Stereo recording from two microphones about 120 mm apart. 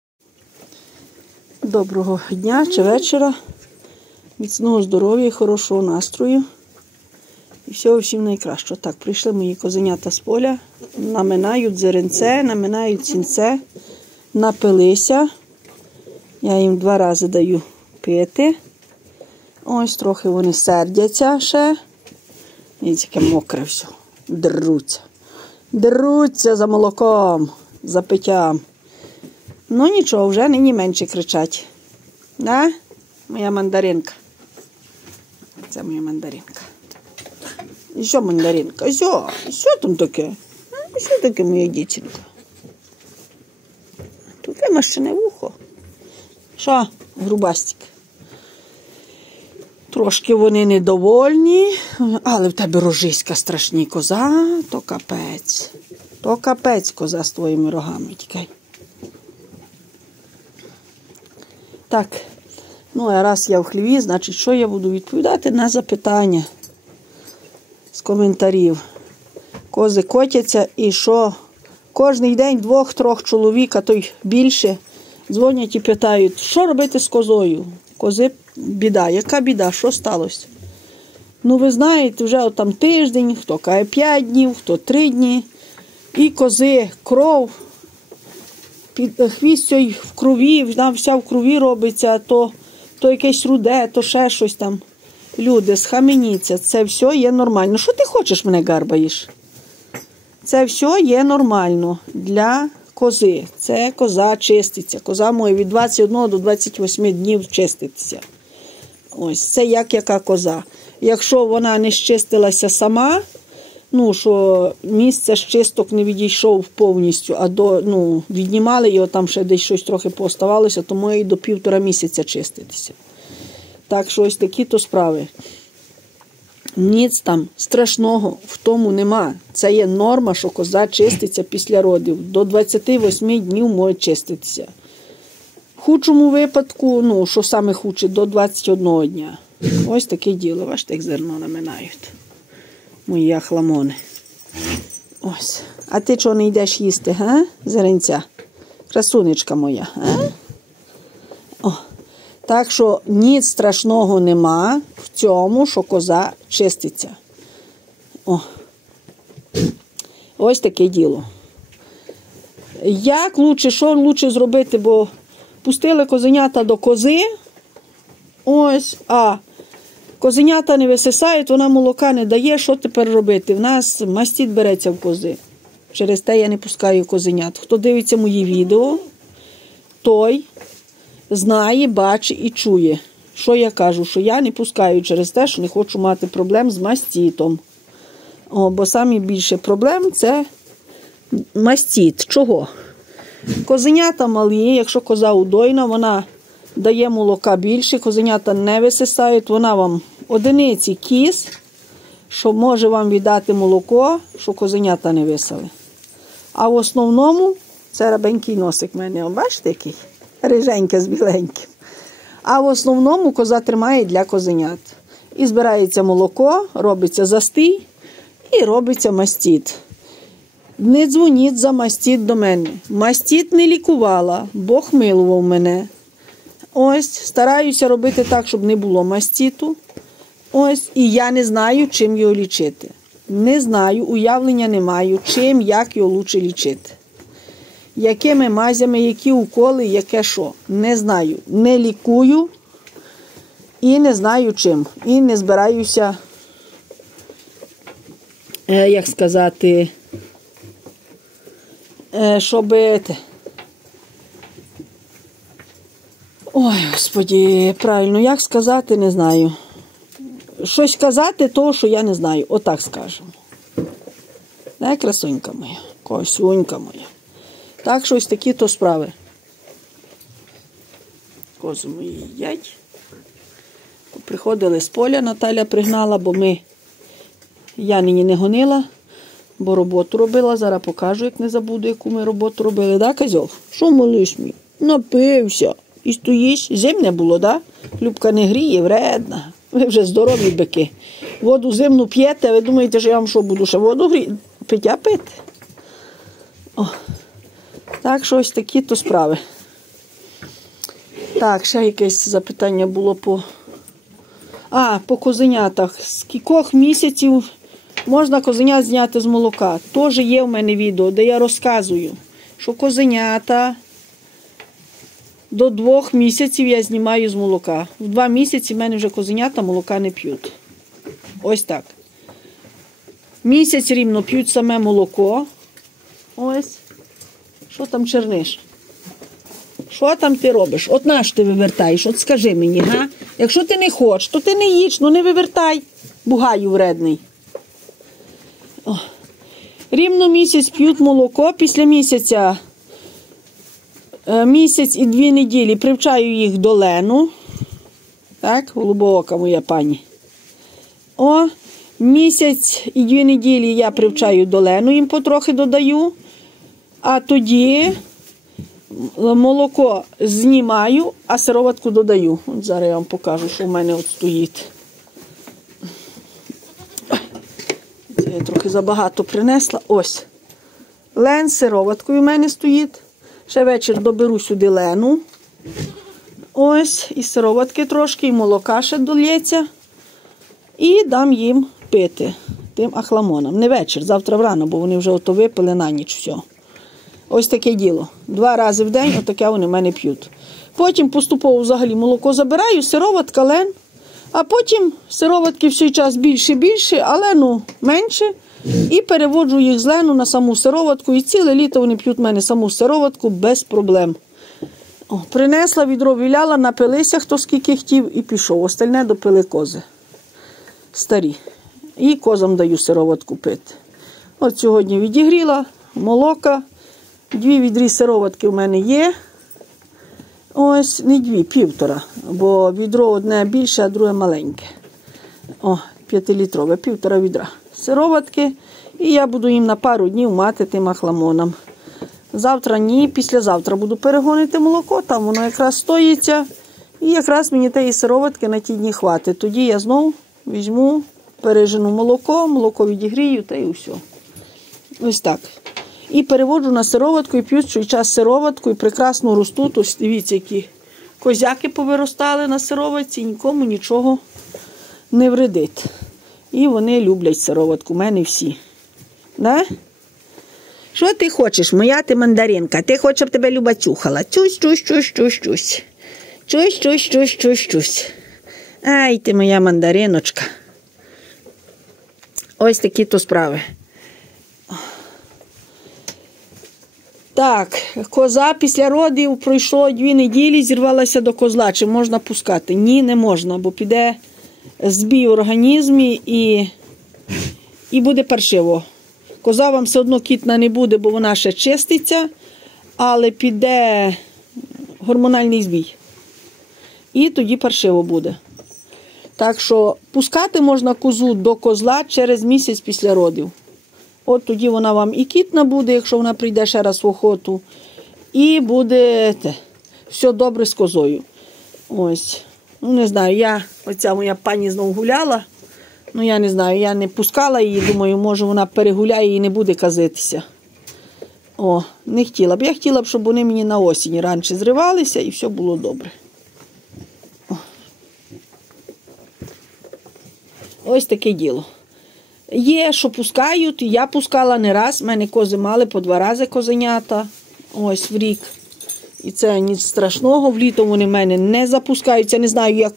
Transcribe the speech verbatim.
Доброго дня чи вечора, міцного здоров'я і хорошого настрою. І всього всім найкращого. Так, прийшли мої козенята з поля, наминають зеренце, наминають сінце, напилися. Я їм два рази даю пити. Ось, трохи вони сердяться ще. І таке мокре все. Деруться. Деруться за молоком, за питтям. Ну нічого, вже нині менше кричать. Да? Моя мандаринка. Це моя мандаринка. І що мандаринка? Що? Що там таке? Що таке моя дівчинка? Тут вимащене вухо. Що, грубастик? Трошки вони недовольні, але в тебе рожиська страшні коза, то капець. То капець коза з твоїми рогами, тікай. Так, ну а раз я в хліві, значить, що я буду відповідати на запитання з коментарів. Кози котяться і що? Кожний день двох-трьох чоловік, а то й більше, дзвонять і питають, що робити з козою? Кози біда. Яка біда? Що сталося? Ну, ви знаєте, вже от там тиждень, хто каже п'ять днів, хто три дні. І кози, кров, під, хвіст в крові, вона вся в крові робиться, то, то якесь руде, то ще щось там. Люди, схаменіться, це все є нормально. Що ти хочеш мене гарбаєш? Це все є нормально для кози. Це коза чиститься. Коза може від двадцять одного до двадцять восьми днів чиститися. Ось, це як яка коза. Якщо вона не щистилася сама, ну, що місце з чисток не відійшов повністю, а до, ну, віднімали його, там ще десь щось трохи пооставалося, то може і до півтора місяця чиститися. Так що ось такі-то справи. Ніц там страшного в тому нема. Це є норма, що коза чиститься після родів. До двадцяти восьми днів може чиститися. В худшому випадку, ну, що саме худше, до двадцять одного дня. Ось таке діло. Бачите, як зерно наминають. Мої ахламони. Ось. А ти чого не йдеш їсти, га? Зеренця? Красунечка моя, га? О. Так що ніц страшного нема в цьому, що коза чиститься. О. Ось таке діло. Як лучше, що лучше зробити, бо пустили козенята до кози, ось, а козенята не висисають, вона молока не дає, що тепер робити? В нас мастит береться в кози. Через те я не пускаю козенят. Хто дивиться мої відео, той знає, бачить і чує, що я кажу, що я не пускаю через те, що не хочу мати проблем з маститом. О, бо самі більше проблем – це мастит. Чого? Козенята малі, якщо коза удойна, вона дає молока більше, козенята не висисають, вона вам одиниці кіз, що може вам віддати молоко, що козенята не висали. А в основному це рабенький носик в мене, бачите який? Риженьке з біленьким. А в основному коза тримає для козенят. І збирається молоко, робиться застій і робиться мастит. Не дзвоніть за мастит до мене. Мастит не лікувала, Бог милував мене. Ось, стараюся робити так, щоб не було маститу. Ось, і я не знаю, чим його лічити. Не знаю, уявлення не маю, чим, як його лучше лічити. Якими мазями, які уколи, яке що. Не знаю. Не лікую і не знаю чим. І не збираюся, як сказати, щоб... Ой, Господі, правильно, як сказати, не знаю. Щось казати, того, що я не знаю. Отак скажемо. Не, красунька моя, косюнька моя. Так що ось такі-то справи. Кози мої їдять. Приходили з поля, Наталя пригнала, бо ми, я нині не гонила, бо роботу робила. Зараз покажу, як не забуду, яку ми роботу робили. Да, Козьол? Що, малиш мій? Напився. І стоїш. Зимне було, да? Любка не гріє, вредна. Ви вже здорові бики. Воду зимну п'єте, а ви думаєте, що я вам що буду ще воду гріти? Пиття пити? О. Так що ось такі то справи. Так, ще якесь запитання було по... А, по козенятах. З кількох місяців можна козенят зняти з молока. Теж є в мене відео, де я розказую, що козенята до двох місяців я знімаю з молока. В два місяці в мене вже козенята молока не п'ють. Ось так. Місяць рівно п'ють саме молоко. Ось. Що там черниш? Що там ти робиш? От наш ти вивертаєш? От скажи мені, га? Якщо ти не хочеш, то ти не їж, ну не вивертай. Бугаю вредний. О. Рівно місяць п'ють молоко, після місяця, місяць і дві неділі привчаю їх до лену. Так, голубоока моя пані. О, місяць і дві неділі я привчаю до лену, їм потрохи додаю. А тоді молоко знімаю, а сироватку додаю. От зараз я вам покажу, що в мене от стоїть. Це я трохи забагато принесла. Ось. Лен з сироваткою в мене стоїть. Ще вечір доберу сюди лену. Ось. І сироватки трошки, і молока ще долється. І дам їм пити. Тим ахламонам. Не вечір, завтра врано, бо вони вже ото випили на ніч все. Ось таке діло. Два рази в день отаке вони в мене п'ють. Потім поступово взагалі молоко забираю, сироватка, лен. А потім сироватки в цей час більше-більше, а лену менше. І переводжу їх з лену на саму сироватку. І ціле літо вони п'ють в мене саму сироватку без проблем. О, принесла, відро віляла, напилися, хто скільки хотів, і пішов. Остальне допили кози. Старі. І козам даю сироватку пити. От сьогодні відігріла, молока. Дві відрі сироватки в мене є. Ось, не дві, півтора. Бо відро одне більше, а друге маленьке. О, п'ятилітрове, півтора відра сироватки. І я буду їм на пару днів мати тим ахламоном. Завтра ні, післязавтра буду перегонити молоко, там воно якраз стоїться. І якраз мені тієї сироватки на ті дні хватить. Тоді я знову візьму, пережену молоко, молоко відігрію та і все. Ось так. І переводжу на сироватку, і п'ють цей час сироватку, і прекрасно ростуть. Ось дивіться, які козяки повиростали на сироватці, нікому нічого не вредить. І вони люблять сироватку, у мене всі. Да? Що ти хочеш, моя ти мандаринка? Ти хочеш, щоб тебе Люба чухала? Чусь, чусь, чусь, чусь, чусь. Чусь, чусь, чусь, чусь, чусь. Ай, ти моя мандариночка. Ось такі то справи. Так, коза після родів пройшло дві неділі, зірвалася до козла. Чи можна пускати? Ні, не можна, бо піде збій в організмі і, і буде паршиво. Коза вам все одно кітна не буде, бо вона ще чиститься, але піде гормональний збій. І тоді паршиво буде. Так що пускати можна козу до козла через місяць після родів. От тоді вона вам і кітна буде, якщо вона прийде ще раз в охоту. І буде те, все добре з козою. Ось. Ну, не знаю, я, оця моя пані знову гуляла. Ну, я не знаю, я не пускала її, думаю, може вона перегуляє і не буде казитися. О, не хотіла б. Я хотіла б, щоб вони мені на осінь раніше зривалися і все було добре. О. Ось таке діло. Є, що пускають, я пускала не раз, в мене кози мали по два рази козенята, ось в рік. І це ніч страшного, в літо вони в мене не запускаються, не знаю, як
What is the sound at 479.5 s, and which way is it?
Speech, 40° left (ahead or behind).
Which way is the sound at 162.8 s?
45° left (ahead or behind).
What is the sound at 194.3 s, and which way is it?
Speech, 50° left (ahead or behind).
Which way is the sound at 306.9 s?
60° left (ahead or behind).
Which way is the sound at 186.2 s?
75° left (ahead or behind).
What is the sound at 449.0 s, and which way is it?
Speech, 30° left (ahead or behind).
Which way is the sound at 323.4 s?
35° left (ahead or behind).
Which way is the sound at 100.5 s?
50° left (ahead or behind).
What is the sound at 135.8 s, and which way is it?
Speech, 45° left (ahead or behind).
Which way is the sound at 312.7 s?
45° left (ahead or behind).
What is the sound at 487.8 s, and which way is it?
Speech, 85° left.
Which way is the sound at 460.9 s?
40° left (ahead or behind).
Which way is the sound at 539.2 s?
15° left (ahead or behind).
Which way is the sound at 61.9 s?
50° left (ahead or behind).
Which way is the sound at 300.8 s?
40° left (ahead or behind).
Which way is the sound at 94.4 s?
50° left (ahead or behind).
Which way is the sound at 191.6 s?
15° left (ahead or behind).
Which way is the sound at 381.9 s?
60° left (ahead or behind).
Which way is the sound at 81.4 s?
50° left (ahead or behind).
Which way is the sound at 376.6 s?
65° left (ahead or behind).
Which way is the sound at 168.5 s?
90° left.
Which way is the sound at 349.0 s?
50° left (ahead or behind).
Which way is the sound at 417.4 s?
40° left (ahead or behind).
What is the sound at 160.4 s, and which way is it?
Speech, 50° left (ahead or behind).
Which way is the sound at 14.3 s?
40° left (ahead or behind).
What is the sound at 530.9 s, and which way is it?
Speech, 60° left (ahead or behind).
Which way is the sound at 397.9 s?
25° left (ahead or behind).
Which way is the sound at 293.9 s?
60° left (ahead or behind).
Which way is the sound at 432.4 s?
50° left (ahead or behind).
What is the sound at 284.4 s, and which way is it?
Speech, 40° left (ahead or behind).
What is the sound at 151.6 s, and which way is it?
Speech, 50° left (ahead or behind).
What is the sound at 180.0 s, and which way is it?
Speech, 65° left (ahead or behind).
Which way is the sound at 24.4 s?
35° left (ahead or behind).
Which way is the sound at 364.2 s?
65° left (ahead or behind).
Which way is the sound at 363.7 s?
50° left (ahead or behind).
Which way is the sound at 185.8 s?
60° left (ahead or behind).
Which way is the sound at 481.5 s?
35° left (ahead or behind).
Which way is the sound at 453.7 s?
30° left (ahead or behind).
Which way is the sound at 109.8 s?
25° left (ahead or behind).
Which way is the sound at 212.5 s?
30° left (ahead or behind).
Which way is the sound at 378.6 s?
45° left (ahead or behind).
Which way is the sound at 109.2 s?
50° left (ahead or behind).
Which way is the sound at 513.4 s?
30° left (ahead or behind).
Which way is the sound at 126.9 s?
45° left (ahead or behind).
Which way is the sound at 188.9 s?
55° left (ahead or behind).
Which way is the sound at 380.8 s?
55° left (ahead or behind).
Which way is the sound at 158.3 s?
50° left (ahead or behind).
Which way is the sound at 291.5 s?
90° left.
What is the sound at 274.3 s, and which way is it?
Speech, 20° left (ahead or behind).